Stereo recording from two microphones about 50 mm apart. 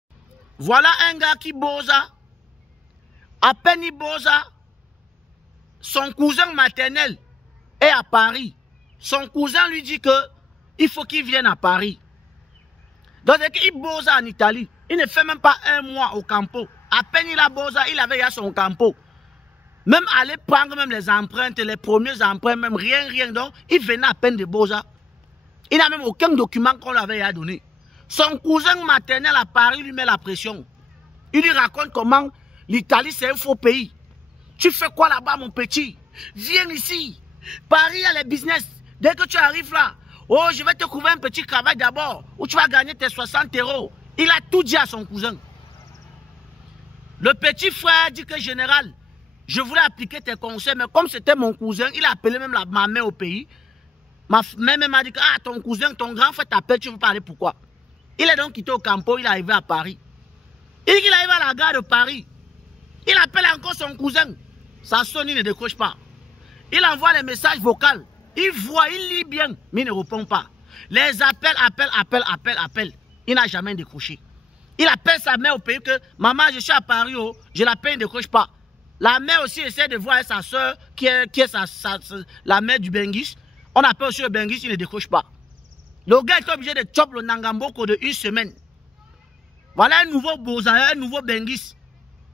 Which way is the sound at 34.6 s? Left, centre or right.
Right.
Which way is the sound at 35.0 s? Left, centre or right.
Centre.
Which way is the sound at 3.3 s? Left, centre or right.
Centre.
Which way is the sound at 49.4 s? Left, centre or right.
Centre.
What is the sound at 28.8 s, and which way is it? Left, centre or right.
A man's voice, centre.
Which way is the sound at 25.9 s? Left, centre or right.
Right.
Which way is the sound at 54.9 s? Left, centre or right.
Centre.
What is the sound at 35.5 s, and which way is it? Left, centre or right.
A woman's voice, centre.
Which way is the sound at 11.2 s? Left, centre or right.
Centre.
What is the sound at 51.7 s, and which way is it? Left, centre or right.
A man's voice, centre.